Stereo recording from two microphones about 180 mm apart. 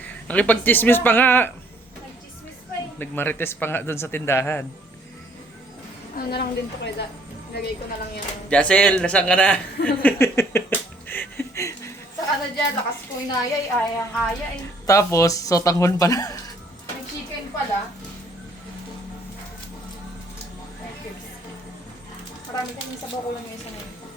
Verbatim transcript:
Nakipag-chismis pa nga. Nag-chismis pa eh. Nagmarites pa nga doon sa tindahan. Ano na lang din to kaya lagay ko na lang yan. Jacel, nasaan ka na? Saka na dyan, lakas ko inaya eh. Ayang-aya eh. Tapos, sotanghon pala. May chicken pala. Marami kang sabaw ko lang yung isa na yun.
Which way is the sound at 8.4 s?
5° left (ahead or behind).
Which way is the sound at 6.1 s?
60° left (ahead or behind).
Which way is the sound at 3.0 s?
10° left (ahead or behind).